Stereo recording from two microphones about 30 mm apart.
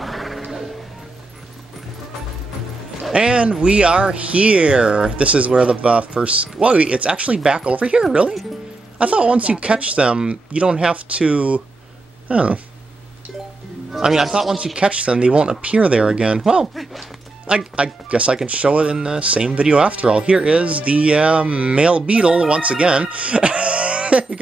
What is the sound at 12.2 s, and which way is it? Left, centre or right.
Speech, right.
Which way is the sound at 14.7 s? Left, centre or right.
Right.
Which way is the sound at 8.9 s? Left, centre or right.
Right.